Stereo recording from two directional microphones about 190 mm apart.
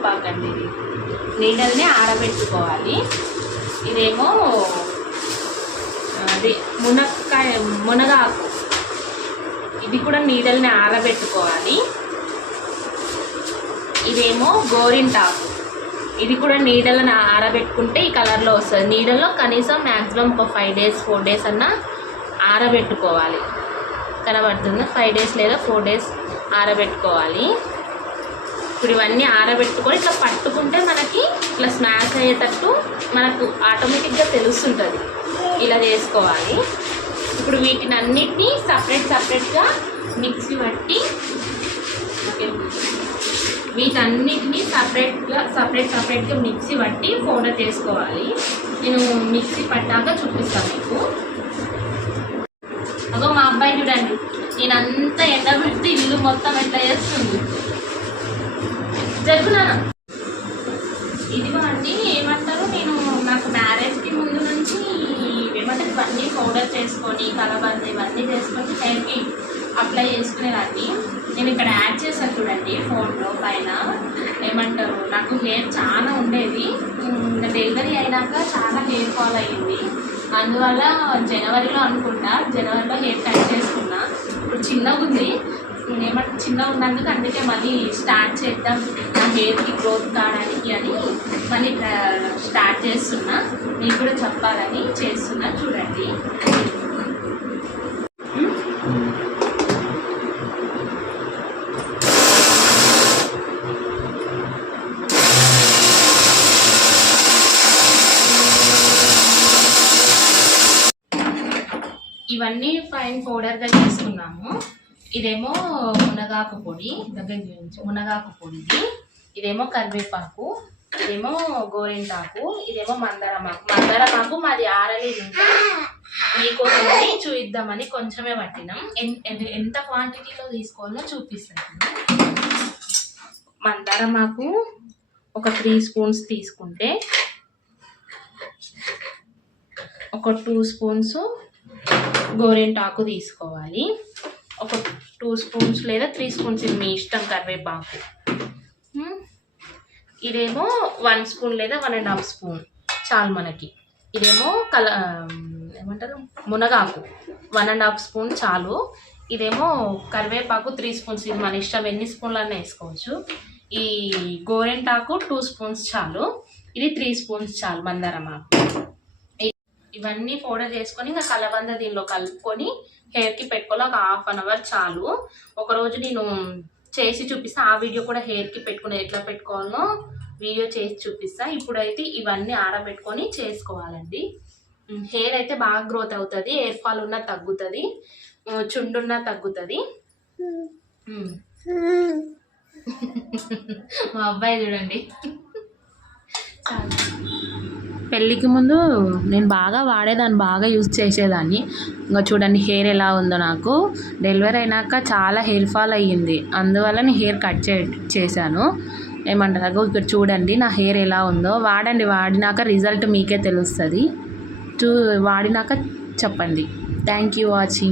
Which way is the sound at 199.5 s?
35° right (ahead or behind).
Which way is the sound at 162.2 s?
Centre (ahead or behind).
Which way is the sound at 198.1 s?
10° right (ahead or behind).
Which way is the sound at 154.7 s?
20° left (ahead or behind).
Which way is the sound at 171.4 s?
15° left (ahead or behind).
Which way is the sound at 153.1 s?
20° left (ahead or behind).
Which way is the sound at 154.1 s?
10° left (ahead or behind).